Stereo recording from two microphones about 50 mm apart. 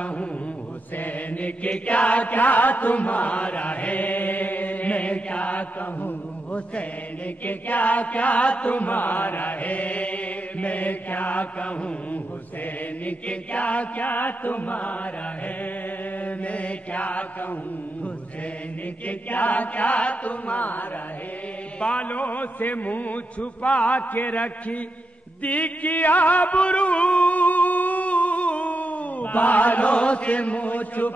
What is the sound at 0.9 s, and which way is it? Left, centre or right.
Chant, left.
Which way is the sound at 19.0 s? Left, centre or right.
Left.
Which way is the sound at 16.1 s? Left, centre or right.
Left.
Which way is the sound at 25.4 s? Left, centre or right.
Left.